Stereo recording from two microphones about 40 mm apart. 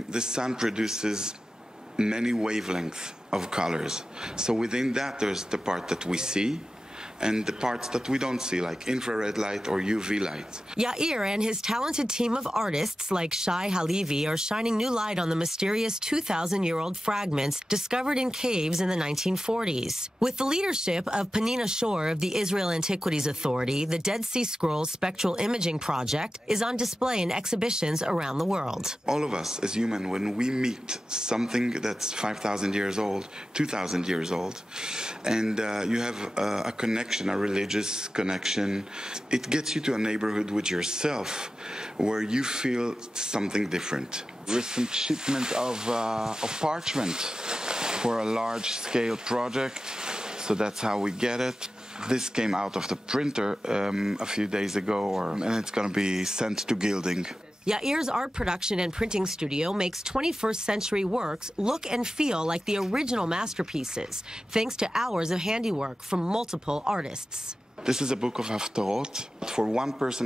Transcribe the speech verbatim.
The sun produces many wavelengths of colors. So within that, there's the part that we see and the parts that we don't see, like infrared light or U V light. Yair and his talented team of artists like Shai Halevi are shining new light on the mysterious two thousand year old fragments discovered in caves in the nineteen forties. With the leadership of Penina Shor of the Israel Antiquities Authority, the Dead Sea Scrolls Spectral Imaging Project is on display in exhibitions around the world. All of us as humans, when we meet something that's five thousand years old, two thousand years old, and uh, you have uh, a connection, a religious connection, it gets you to a neighborhood with yourself where you feel something different. Recent shipment of, uh, of parchment for a large-scale project, so that's how we get it. This came out of the printer um, a few days ago, or, and it's going to be sent to Gilding. Yair's art production and printing studio makes twenty-first century works look and feel like the original masterpieces, thanks to hours of handiwork from multiple artists. This is a book of Haftarot. For one person,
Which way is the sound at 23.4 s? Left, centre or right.
Centre.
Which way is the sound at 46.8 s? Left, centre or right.
Centre.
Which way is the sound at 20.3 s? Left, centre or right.
Centre.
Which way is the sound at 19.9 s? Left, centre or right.
Centre.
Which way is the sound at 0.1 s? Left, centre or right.
Centre.